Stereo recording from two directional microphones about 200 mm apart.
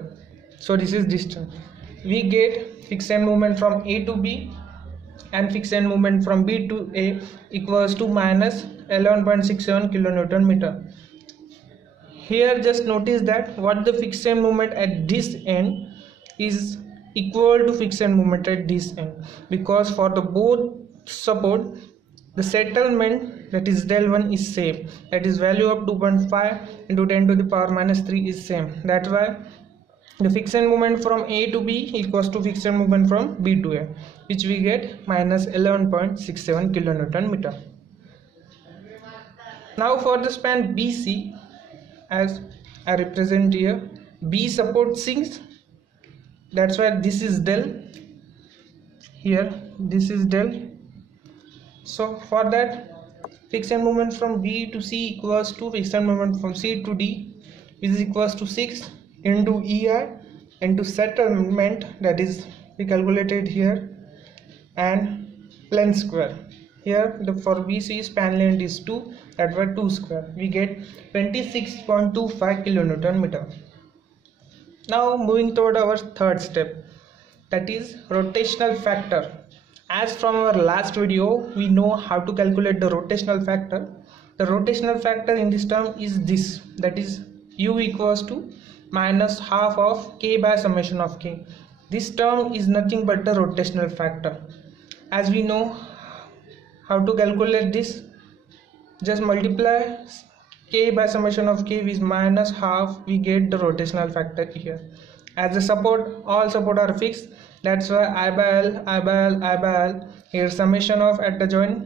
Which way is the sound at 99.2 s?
25° right (ahead or behind).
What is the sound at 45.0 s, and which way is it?
Speech, 20° right (ahead or behind).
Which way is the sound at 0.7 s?
20° right (ahead or behind).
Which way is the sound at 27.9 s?
15° right (ahead or behind).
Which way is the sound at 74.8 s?
5° right (ahead or behind).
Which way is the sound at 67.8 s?
10° right (ahead or behind).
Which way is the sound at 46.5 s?
25° right (ahead or behind).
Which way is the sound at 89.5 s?
20° right (ahead or behind).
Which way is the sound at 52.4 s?
10° right (ahead or behind).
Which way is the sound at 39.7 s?
15° right (ahead or behind).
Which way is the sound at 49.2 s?
10° right (ahead or behind).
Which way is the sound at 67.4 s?
25° right (ahead or behind).